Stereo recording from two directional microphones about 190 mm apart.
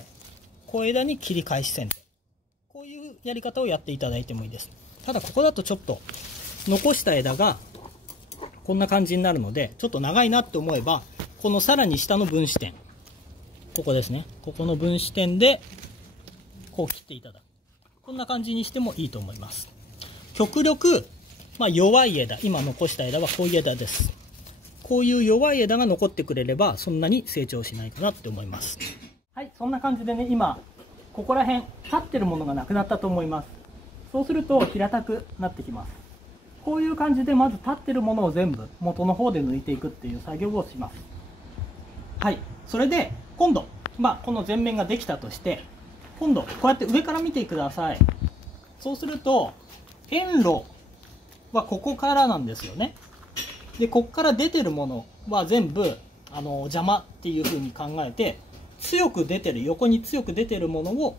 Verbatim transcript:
小枝に切り返し剪定。こういうやり方をやっていただいてもいいです。ただここだとちょっと残した枝がこんな感じになるので、ちょっと長いなって思えば、このさらに下の分支点、ここですね。ここの分支点でこう切っていただく。こんな感じにしてもいいと思います。極力、まあ、弱い枝、今残した枝はこういう枝です。こういう弱い枝が残ってくれればそんなに成長しないかなって思います。はい、そんな感じでね、今ここら辺立ってるものがなくなったと思います。そうすると平たくなってきます。こういう感じでまず立ってるものを全部元の方で抜いていくっていう作業をします。はい、それで今度、まあ、この前面ができたとして、今度こうやって上から見てください。そうすると園路はここからなんですよね。でここから出てるものは全部あの邪魔っていうふうに考えて、強く出てる、横に強く出てるものを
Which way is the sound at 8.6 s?
50° left (ahead or behind).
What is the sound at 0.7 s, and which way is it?
Speech, 40° left (ahead or behind).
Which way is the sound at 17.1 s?
25° left (ahead or behind).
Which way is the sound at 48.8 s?
25° left (ahead or behind).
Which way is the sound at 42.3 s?
10° left (ahead or behind).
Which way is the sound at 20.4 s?
35° left (ahead or behind).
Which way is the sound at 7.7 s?
30° left (ahead or behind).